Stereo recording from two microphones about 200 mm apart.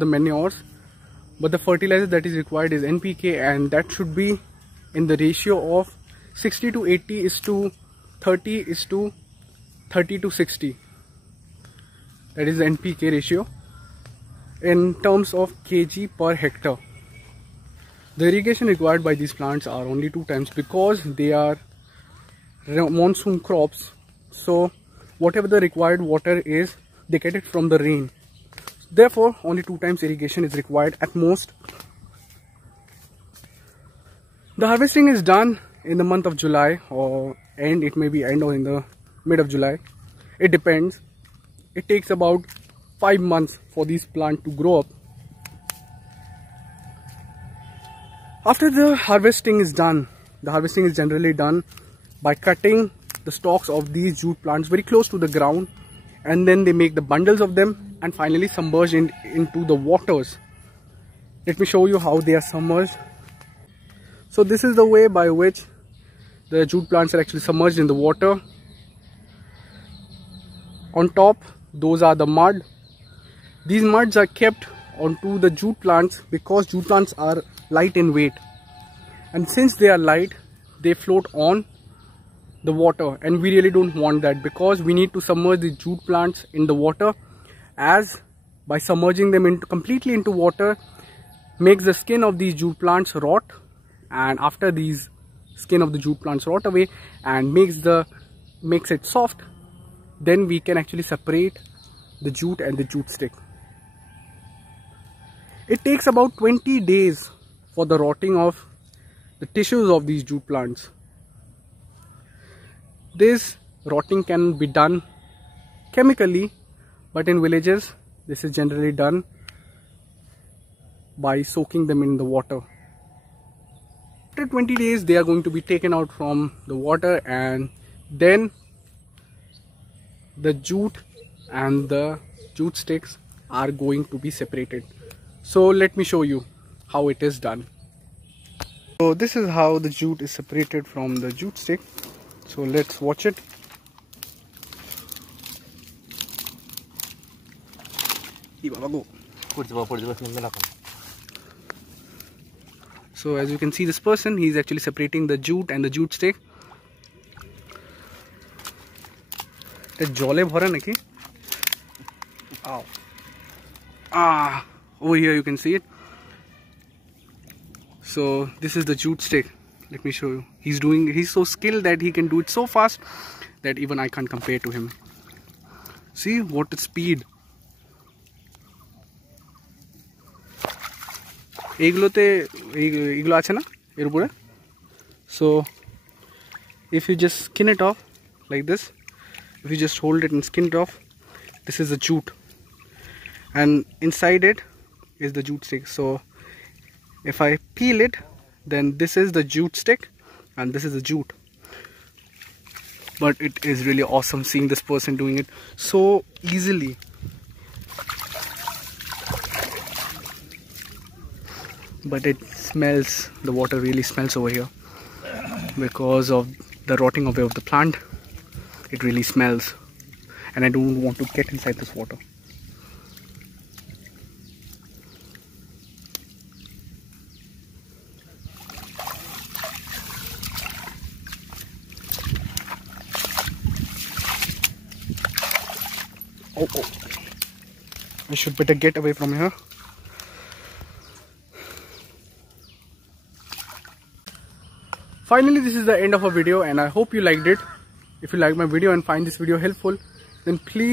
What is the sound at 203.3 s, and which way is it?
Speech, 15° right (ahead or behind).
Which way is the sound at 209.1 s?
10° right (ahead or behind).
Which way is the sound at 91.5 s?
10° right (ahead or behind).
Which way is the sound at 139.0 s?
10° right (ahead or behind).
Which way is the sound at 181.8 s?
5° right (ahead or behind).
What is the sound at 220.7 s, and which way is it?
Speech, 15° left (ahead or behind).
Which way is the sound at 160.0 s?
10° right (ahead or behind).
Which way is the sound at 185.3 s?
30° right (ahead or behind).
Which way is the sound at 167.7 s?
15° right (ahead or behind).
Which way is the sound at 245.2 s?
5° right (ahead or behind).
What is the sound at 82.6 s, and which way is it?
A man's voice, 5° right (ahead or behind).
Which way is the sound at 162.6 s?
5° right (ahead or behind).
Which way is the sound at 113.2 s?
5° right (ahead or behind).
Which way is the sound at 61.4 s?
10° right (ahead or behind).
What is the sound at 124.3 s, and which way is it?
A man's voice, centre (ahead or behind).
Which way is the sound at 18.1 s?
5° right (ahead or behind).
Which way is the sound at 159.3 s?
25° right (ahead or behind).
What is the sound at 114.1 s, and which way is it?
A man's voice, 5° right (ahead or behind).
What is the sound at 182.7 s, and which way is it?
Speech, 15° right (ahead or behind).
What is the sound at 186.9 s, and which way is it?
Speech, 25° right (ahead or behind).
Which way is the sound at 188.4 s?
10° right (ahead or behind).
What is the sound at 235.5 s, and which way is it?
Trickle, 20° right (ahead or behind).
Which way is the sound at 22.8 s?
10° right (ahead or behind).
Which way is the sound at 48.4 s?
10° right (ahead or behind).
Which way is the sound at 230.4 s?
Centre (ahead or behind).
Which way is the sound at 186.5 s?
45° right (ahead or behind).